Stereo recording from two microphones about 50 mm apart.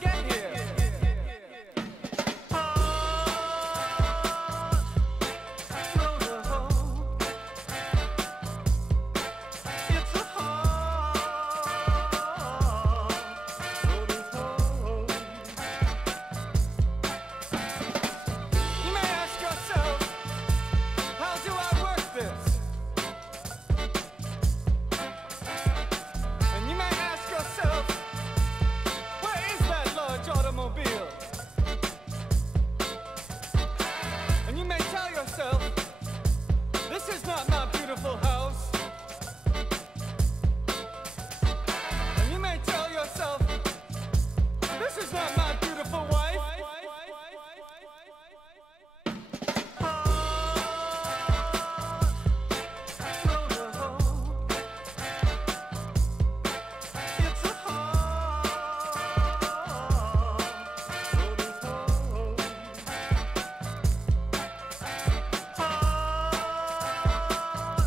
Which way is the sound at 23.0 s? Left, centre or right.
Centre.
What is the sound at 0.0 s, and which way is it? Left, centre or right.
Music, centre.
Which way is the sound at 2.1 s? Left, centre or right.
Centre.